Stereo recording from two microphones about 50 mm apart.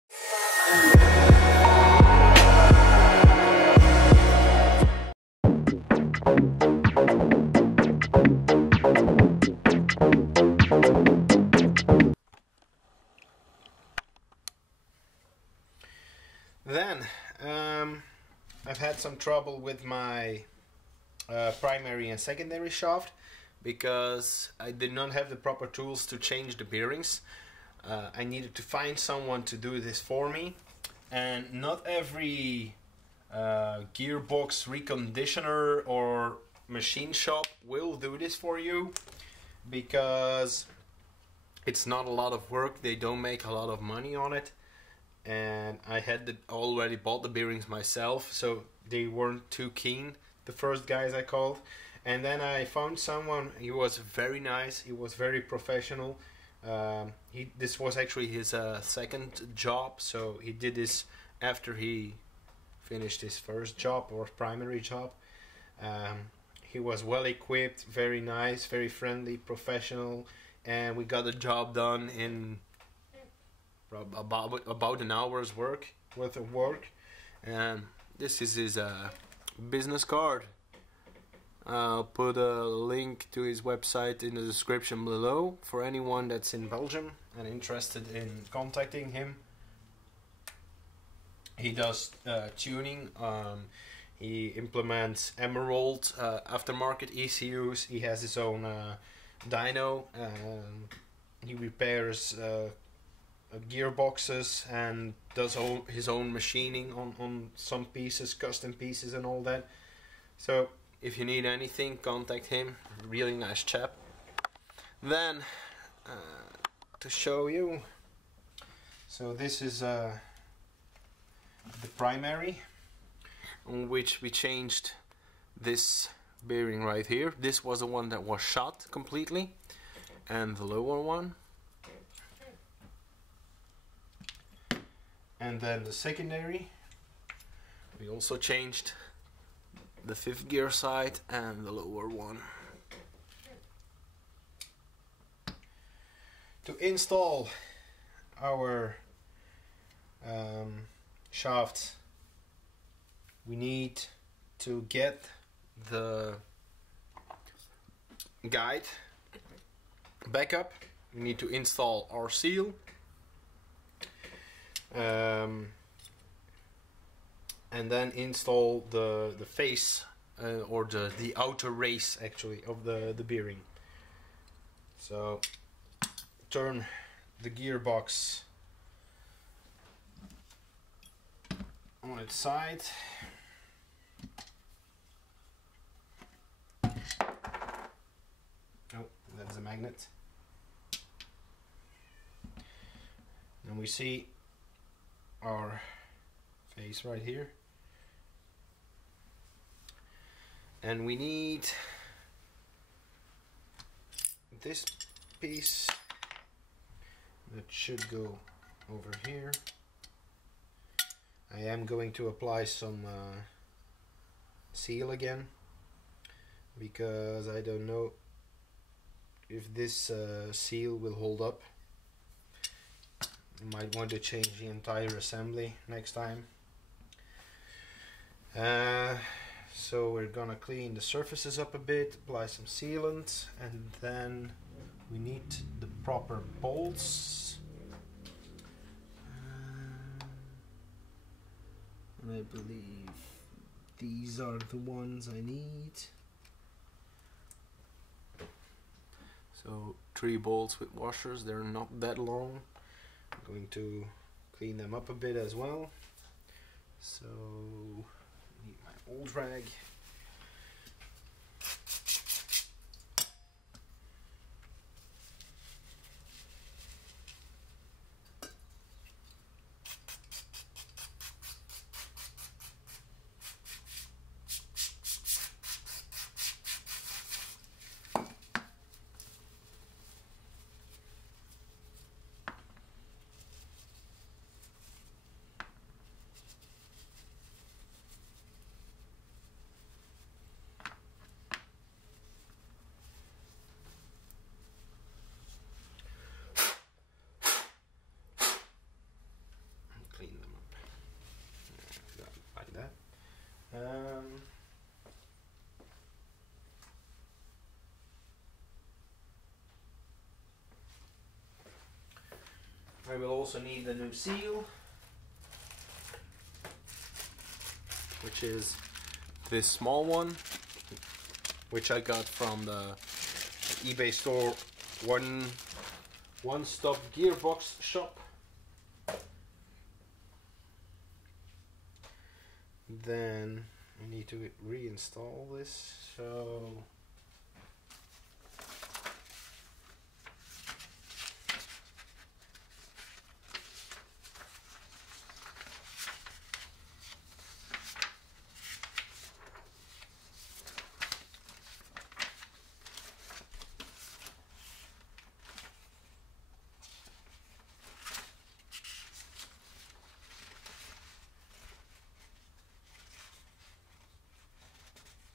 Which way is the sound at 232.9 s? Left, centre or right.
Centre.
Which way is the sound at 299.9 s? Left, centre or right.
Right.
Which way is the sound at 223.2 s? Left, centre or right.
Centre.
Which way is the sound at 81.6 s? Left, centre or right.
Right.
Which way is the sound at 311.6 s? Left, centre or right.
Right.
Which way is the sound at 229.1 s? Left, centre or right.
Left.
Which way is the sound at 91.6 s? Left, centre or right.
Centre.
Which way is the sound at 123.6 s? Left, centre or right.
Right.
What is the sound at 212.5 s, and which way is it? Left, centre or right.
Cutlery, centre.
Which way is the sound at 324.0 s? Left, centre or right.
Right.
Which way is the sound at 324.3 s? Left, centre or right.
Centre.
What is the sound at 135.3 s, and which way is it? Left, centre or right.
Speech, centre.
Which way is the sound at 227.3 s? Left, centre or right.
Right.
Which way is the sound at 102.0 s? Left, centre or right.
Centre.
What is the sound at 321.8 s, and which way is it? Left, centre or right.
Speech, right.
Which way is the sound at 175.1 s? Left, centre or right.
Right.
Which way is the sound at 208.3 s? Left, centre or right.
Centre.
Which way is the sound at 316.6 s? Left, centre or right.
Right.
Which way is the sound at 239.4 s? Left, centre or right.
Centre.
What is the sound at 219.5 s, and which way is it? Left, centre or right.
Speech, left.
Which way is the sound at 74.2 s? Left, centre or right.
Right.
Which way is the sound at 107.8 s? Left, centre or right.
Right.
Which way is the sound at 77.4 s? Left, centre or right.
Right.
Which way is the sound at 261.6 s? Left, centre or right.
Right.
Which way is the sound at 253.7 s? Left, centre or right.
Centre.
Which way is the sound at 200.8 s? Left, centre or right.
Right.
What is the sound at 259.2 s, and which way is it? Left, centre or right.
Speech, right.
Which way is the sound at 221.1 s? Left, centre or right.
Centre.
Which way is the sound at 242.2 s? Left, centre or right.
Centre.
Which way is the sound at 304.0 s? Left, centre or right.
Right.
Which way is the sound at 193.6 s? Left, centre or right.
Centre.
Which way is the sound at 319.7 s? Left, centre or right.
Right.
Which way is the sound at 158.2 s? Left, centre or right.
Right.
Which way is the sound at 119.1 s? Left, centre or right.
Centre.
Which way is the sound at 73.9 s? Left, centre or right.
Centre.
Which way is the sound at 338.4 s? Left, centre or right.
Centre.